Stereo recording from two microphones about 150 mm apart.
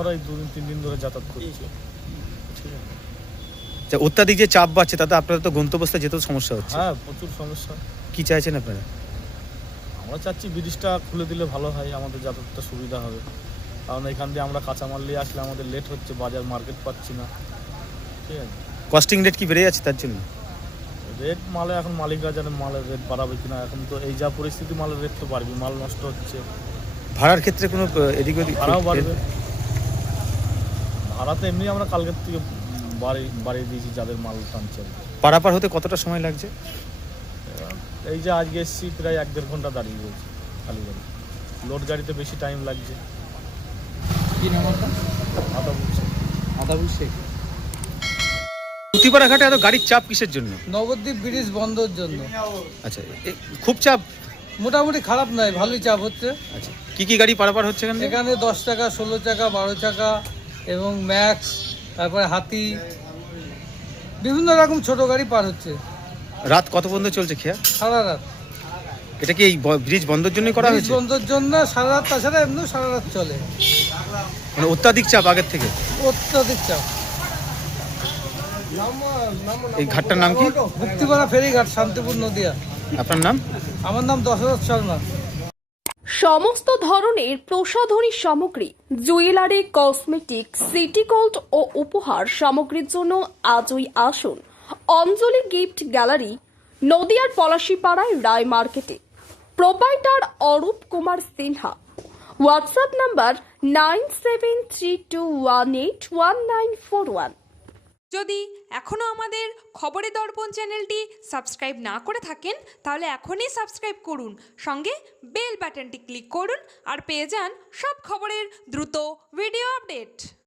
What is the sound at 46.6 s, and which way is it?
Speech, 80° right.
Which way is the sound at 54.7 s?
30° left (ahead or behind).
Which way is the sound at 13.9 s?
5° left (ahead or behind).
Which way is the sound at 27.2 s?
15° left (ahead or behind).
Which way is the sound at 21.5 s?
5° left (ahead or behind).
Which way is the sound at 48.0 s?
Centre (ahead or behind).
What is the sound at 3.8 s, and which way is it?
A man's voice, 15° left (ahead or behind).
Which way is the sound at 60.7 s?
Centre (ahead or behind).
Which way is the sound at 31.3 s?
Centre (ahead or behind).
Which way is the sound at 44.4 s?
25° right (ahead or behind).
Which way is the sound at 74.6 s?
10° left (ahead or behind).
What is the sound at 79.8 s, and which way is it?
Speech, 5° left (ahead or behind).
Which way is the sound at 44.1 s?
40° right (ahead or behind).